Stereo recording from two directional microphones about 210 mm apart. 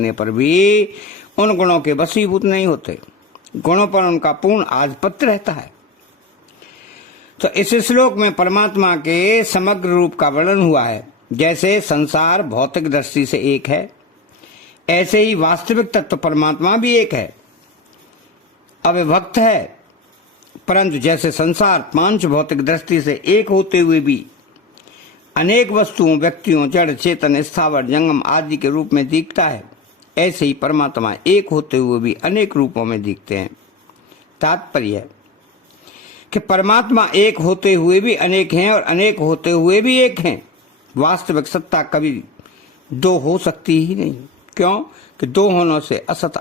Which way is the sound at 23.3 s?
40° left (ahead or behind).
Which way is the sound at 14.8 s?
40° left (ahead or behind).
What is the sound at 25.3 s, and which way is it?
A man's voice, 45° left (ahead or behind).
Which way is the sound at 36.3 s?
35° left (ahead or behind).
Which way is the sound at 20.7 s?
35° left (ahead or behind).